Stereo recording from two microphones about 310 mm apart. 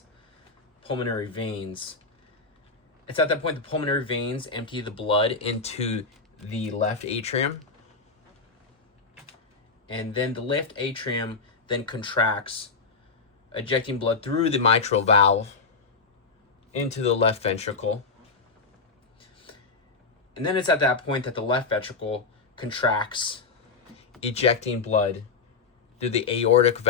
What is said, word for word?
pulmonary veins. It's at that point the pulmonary veins empty the blood into the left atrium. And then the left atrium then contracts, ejecting blood through the mitral valve into the left ventricle. And then it's at that point that the left ventricle contracts, ejecting blood through the aortic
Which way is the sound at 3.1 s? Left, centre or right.
Centre.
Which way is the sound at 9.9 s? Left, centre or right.
Centre.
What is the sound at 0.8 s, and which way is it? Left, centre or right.
Speech, centre.